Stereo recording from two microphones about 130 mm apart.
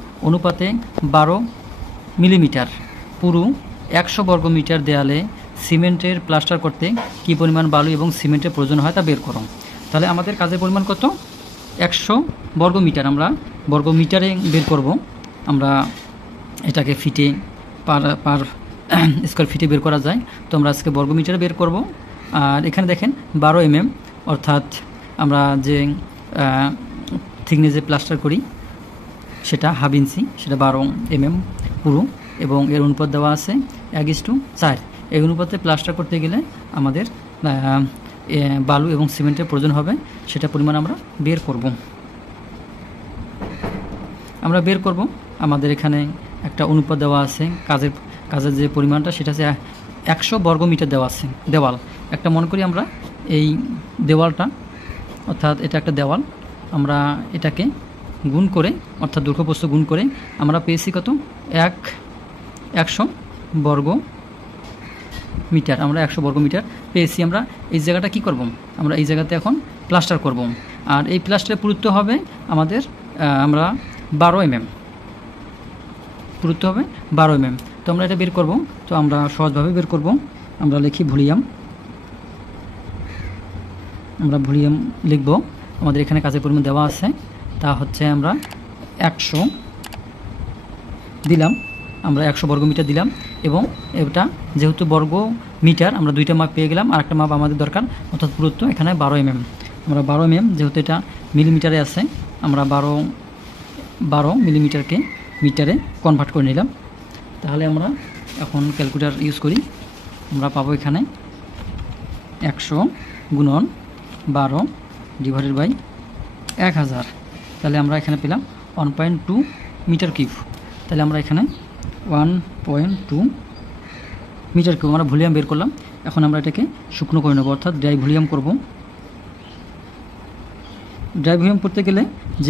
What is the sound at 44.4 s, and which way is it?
A man's voice, 15° left (ahead or behind).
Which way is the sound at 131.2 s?
15° left (ahead or behind).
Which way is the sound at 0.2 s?
15° left (ahead or behind).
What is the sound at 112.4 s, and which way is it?
Speech, 5° left (ahead or behind).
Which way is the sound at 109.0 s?
5° left (ahead or behind).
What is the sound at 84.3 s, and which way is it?
Speech, 20° left (ahead or behind).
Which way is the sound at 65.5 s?
10° right (ahead or behind).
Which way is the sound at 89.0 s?
10° left (ahead or behind).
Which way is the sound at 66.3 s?
10° right (ahead or behind).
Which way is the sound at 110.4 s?
10° left (ahead or behind).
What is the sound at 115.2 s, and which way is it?
Speech, 5° left (ahead or behind).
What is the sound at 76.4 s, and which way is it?
Speech, centre (ahead or behind).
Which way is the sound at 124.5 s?
15° left (ahead or behind).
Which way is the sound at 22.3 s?
15° left (ahead or behind).